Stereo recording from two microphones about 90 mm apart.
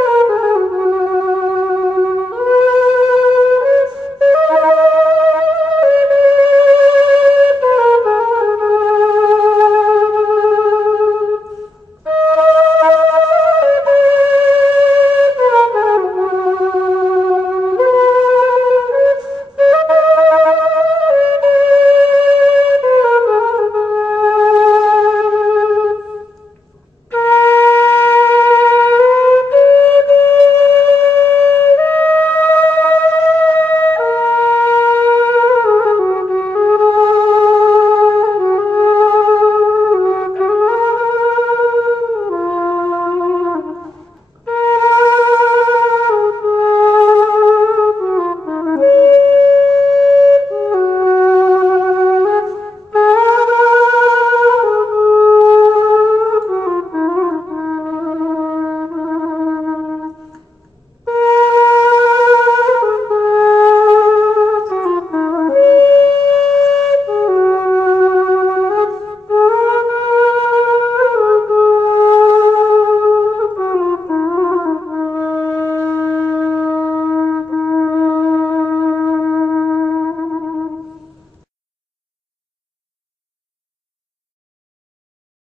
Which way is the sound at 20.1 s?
15° right (ahead or behind).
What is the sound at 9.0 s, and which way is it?
Music, 5° right (ahead or behind).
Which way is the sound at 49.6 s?
5° left (ahead or behind).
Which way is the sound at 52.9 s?
15° left (ahead or behind).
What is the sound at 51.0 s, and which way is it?
Wind instrument, 20° left (ahead or behind).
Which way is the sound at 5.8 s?
15° right (ahead or behind).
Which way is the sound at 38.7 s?
20° left (ahead or behind).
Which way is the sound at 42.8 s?
25° left (ahead or behind).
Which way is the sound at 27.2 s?
20° left (ahead or behind).